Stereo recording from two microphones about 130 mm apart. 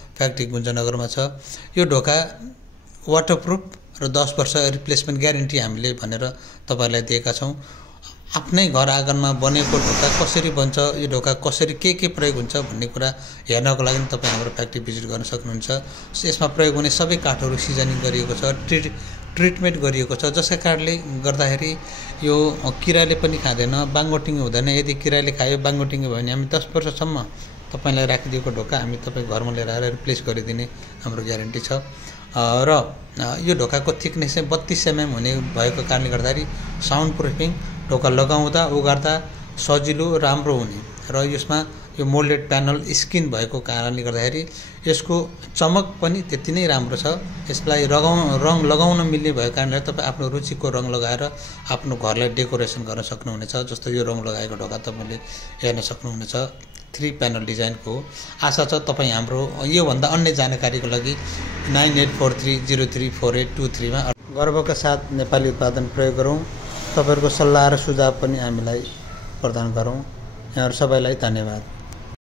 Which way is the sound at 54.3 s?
30° left (ahead or behind).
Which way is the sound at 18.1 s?
30° left (ahead or behind).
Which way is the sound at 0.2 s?
30° left (ahead or behind).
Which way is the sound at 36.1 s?
25° left (ahead or behind).